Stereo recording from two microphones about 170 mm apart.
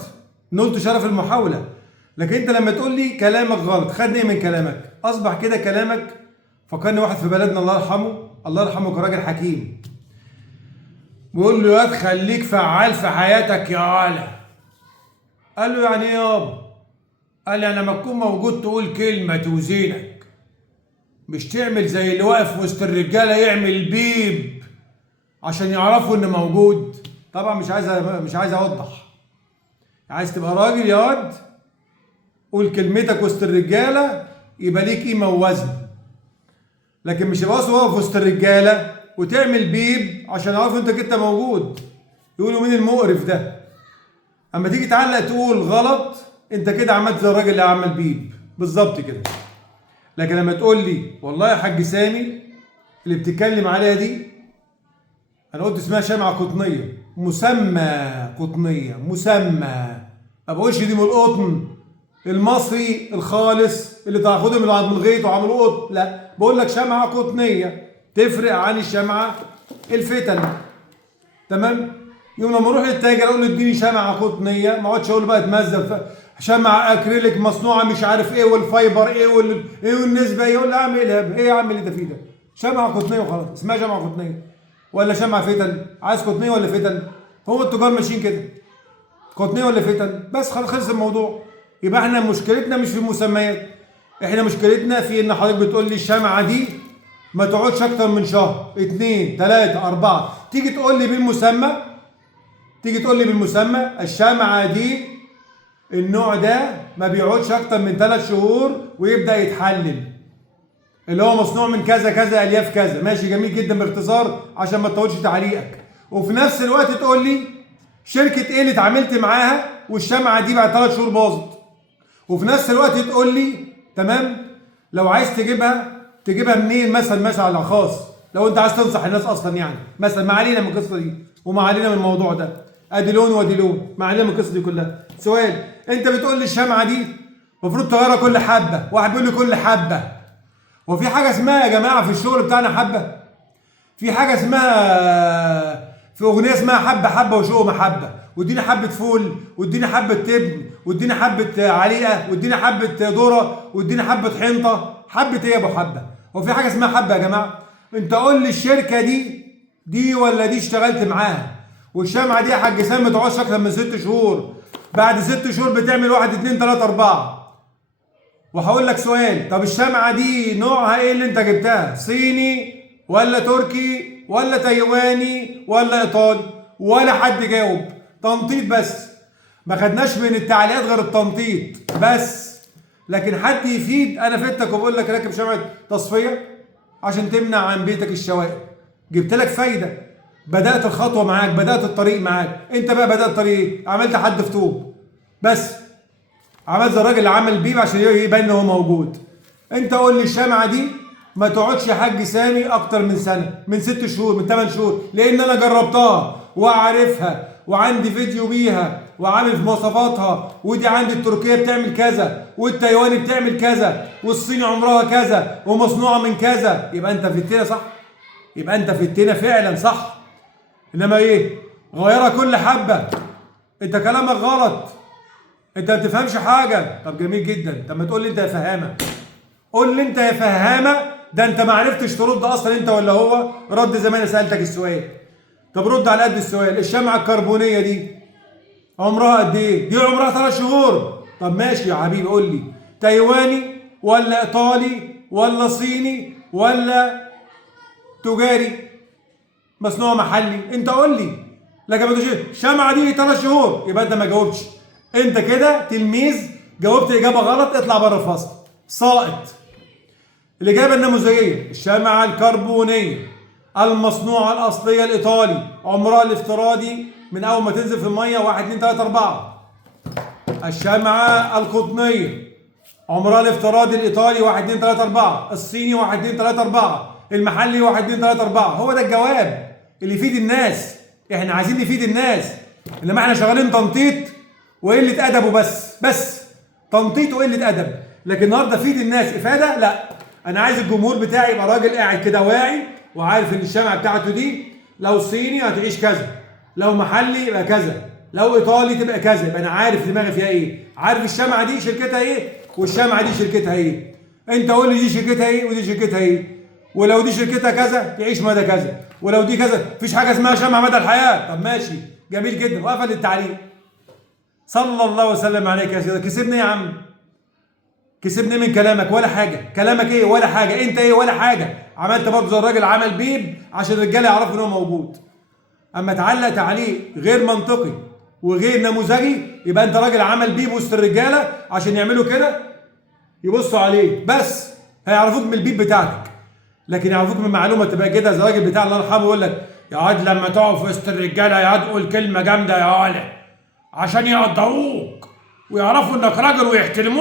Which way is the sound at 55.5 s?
20° right (ahead or behind).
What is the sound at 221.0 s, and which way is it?
A man's voice, 15° right (ahead or behind).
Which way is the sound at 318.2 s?
15° right (ahead or behind).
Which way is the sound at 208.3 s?
15° right (ahead or behind).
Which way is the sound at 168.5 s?
15° right (ahead or behind).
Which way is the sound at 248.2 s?
15° right (ahead or behind).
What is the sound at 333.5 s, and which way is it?
A man's voice, 15° right (ahead or behind).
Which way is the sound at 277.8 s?
15° right (ahead or behind).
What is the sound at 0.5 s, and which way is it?
A man's voice, 15° right (ahead or behind).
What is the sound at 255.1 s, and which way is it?
A man's voice, 15° right (ahead or behind).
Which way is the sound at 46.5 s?
15° right (ahead or behind).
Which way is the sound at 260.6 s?
15° right (ahead or behind).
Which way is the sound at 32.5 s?
15° right (ahead or behind).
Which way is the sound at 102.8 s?
15° right (ahead or behind).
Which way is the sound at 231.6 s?
15° right (ahead or behind).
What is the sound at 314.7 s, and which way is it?
A man's voice, 15° right (ahead or behind).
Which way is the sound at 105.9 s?
20° right (ahead or behind).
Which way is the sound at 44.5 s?
15° right (ahead or behind).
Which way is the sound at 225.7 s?
15° right (ahead or behind).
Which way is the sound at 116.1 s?
20° right (ahead or behind).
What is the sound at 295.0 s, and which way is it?
A man's voice, 20° right (ahead or behind).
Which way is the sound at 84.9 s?
15° right (ahead or behind).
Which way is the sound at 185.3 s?
20° right (ahead or behind).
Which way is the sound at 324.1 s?
15° right (ahead or behind).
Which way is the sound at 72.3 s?
15° right (ahead or behind).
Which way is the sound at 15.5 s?
15° right (ahead or behind).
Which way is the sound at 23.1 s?
15° right (ahead or behind).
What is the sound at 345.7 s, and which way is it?
A man's voice, 15° right (ahead or behind).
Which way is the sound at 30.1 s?
15° right (ahead or behind).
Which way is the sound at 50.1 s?
15° right (ahead or behind).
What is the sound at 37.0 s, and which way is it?
A man's voice, 15° right (ahead or behind).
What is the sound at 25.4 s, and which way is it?
A man's voice, 15° right (ahead or behind).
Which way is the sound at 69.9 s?
15° right (ahead or behind).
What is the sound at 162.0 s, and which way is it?
A man's voice, 20° right (ahead or behind).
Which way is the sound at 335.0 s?
15° right (ahead or behind).